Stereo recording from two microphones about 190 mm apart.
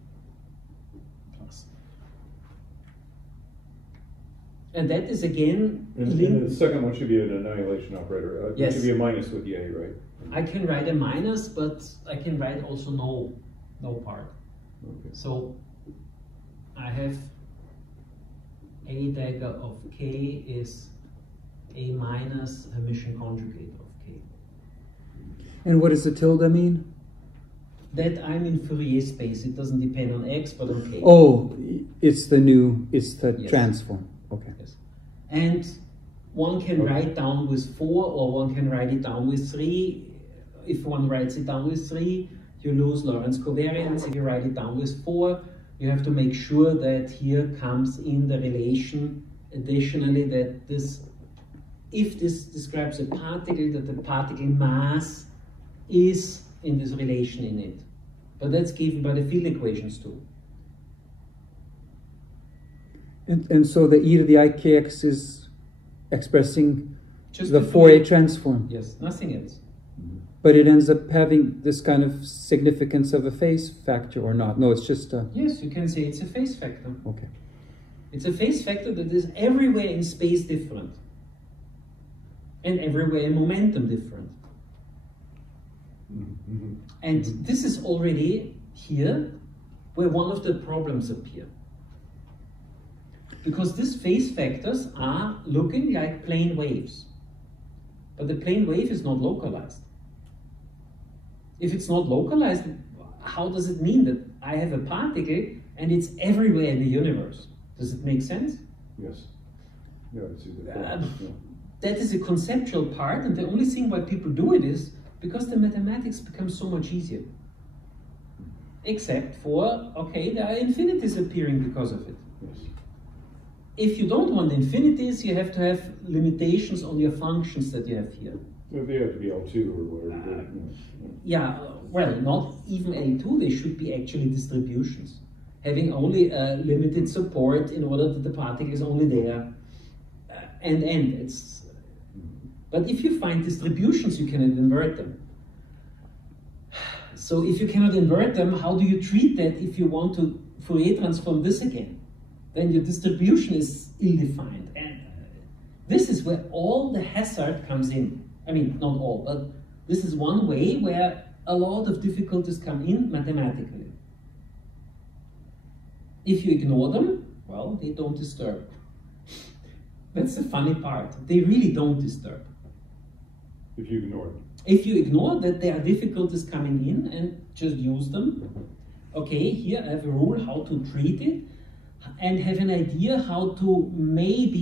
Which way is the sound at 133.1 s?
20° right (ahead or behind).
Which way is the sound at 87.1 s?
20° right (ahead or behind).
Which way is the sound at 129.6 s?
50° right (ahead or behind).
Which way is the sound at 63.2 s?
40° right (ahead or behind).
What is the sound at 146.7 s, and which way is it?
A woman's voice, 20° right (ahead or behind).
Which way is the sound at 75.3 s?
20° right (ahead or behind).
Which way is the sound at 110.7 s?
20° right (ahead or behind).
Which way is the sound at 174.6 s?
20° right (ahead or behind).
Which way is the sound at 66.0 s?
35° right (ahead or behind).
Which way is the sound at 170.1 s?
20° right (ahead or behind).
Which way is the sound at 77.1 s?
35° right (ahead or behind).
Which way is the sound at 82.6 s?
20° right (ahead or behind).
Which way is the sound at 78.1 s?
20° right (ahead or behind).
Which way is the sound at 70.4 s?
35° right (ahead or behind).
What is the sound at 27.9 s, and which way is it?
Speech, 15° right (ahead or behind).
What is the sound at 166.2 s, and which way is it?
Speech, 20° right (ahead or behind).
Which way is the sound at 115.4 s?
20° right (ahead or behind).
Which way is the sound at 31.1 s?
40° right (ahead or behind).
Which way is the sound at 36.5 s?
15° right (ahead or behind).